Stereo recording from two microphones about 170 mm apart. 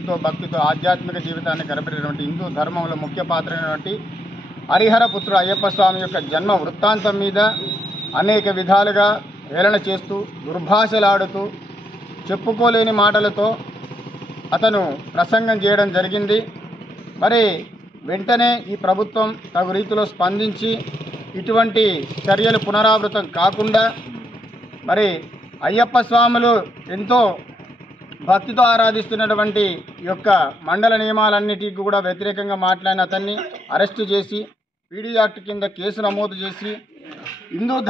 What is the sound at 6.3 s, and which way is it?
A man's voice, 25° left (ahead or behind).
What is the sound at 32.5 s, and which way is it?
Speech, 30° left (ahead or behind).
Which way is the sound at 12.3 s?
25° left (ahead or behind).